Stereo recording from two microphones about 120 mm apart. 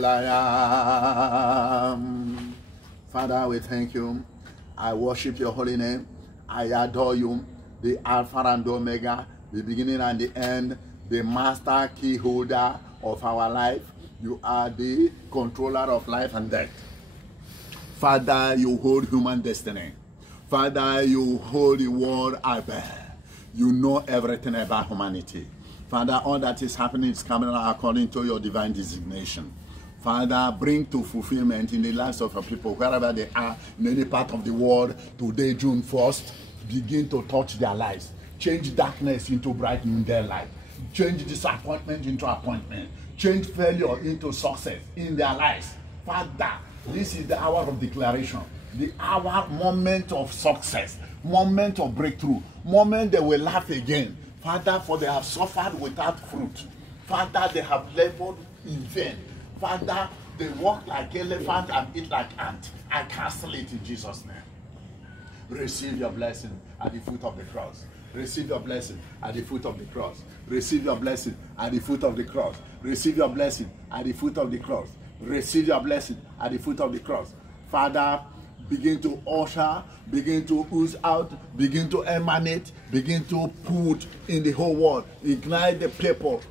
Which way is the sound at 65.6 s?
10° right (ahead or behind).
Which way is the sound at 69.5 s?
10° right (ahead or behind).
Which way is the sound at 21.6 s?
20° right (ahead or behind).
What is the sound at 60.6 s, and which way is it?
A man's voice, 5° right (ahead or behind).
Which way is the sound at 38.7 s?
20° right (ahead or behind).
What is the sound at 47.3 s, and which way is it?
A man's voice, 30° right (ahead or behind).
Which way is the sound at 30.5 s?
25° right (ahead or behind).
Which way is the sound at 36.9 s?
30° right (ahead or behind).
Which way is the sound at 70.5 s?
20° right (ahead or behind).